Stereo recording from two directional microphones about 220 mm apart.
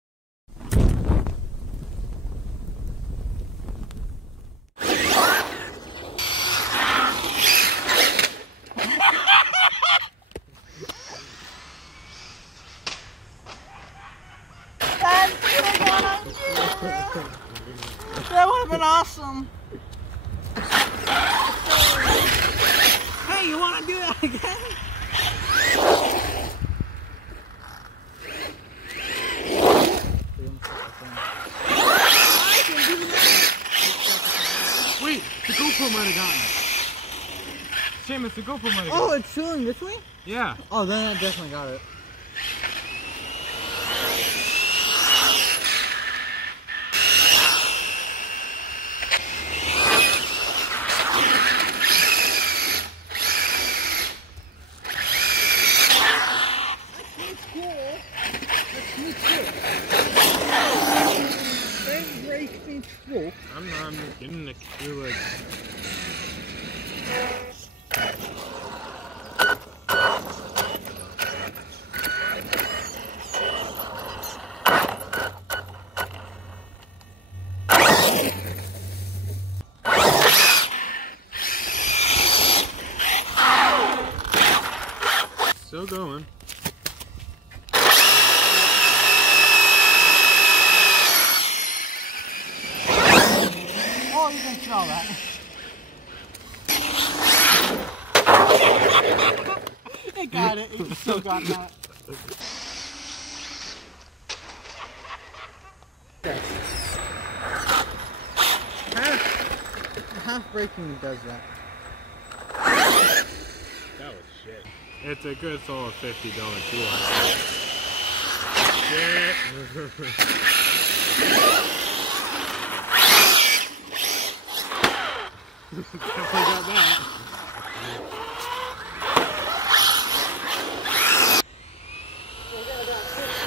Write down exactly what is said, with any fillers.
That would have been awesome. Hey, you want to do that again? Wait, the GoPro might have gotten it. Seamus, the GoPro might have gotten it. Oh, it's shooting this way? Yeah. Oh, then I definitely got it. I'm not I'm getting next to it. Still going. You can smell that. It got it. It still got that. Half, half braking does that. That was shit. It's a good solid fifty dollar tool. Shit. Definitely got that.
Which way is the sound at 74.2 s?
Centre (ahead or behind).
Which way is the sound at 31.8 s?
10° right (ahead or behind).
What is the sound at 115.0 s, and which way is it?
Speech, centre (ahead or behind).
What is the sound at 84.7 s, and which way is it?
Wood, centre (ahead or behind).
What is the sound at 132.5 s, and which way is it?
Vehicle, 20° left (ahead or behind).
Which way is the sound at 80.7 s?
35° left (ahead or behind).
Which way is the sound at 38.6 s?
35° left (ahead or behind).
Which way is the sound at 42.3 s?
40° left (ahead or behind).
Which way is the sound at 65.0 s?
50° right (ahead or behind).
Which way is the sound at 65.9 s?
45° right (ahead or behind).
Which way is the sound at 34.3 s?
Centre (ahead or behind).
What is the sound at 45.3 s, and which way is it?
Mechanisms, 45° right (ahead or behind).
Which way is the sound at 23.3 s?
10° left (ahead or behind).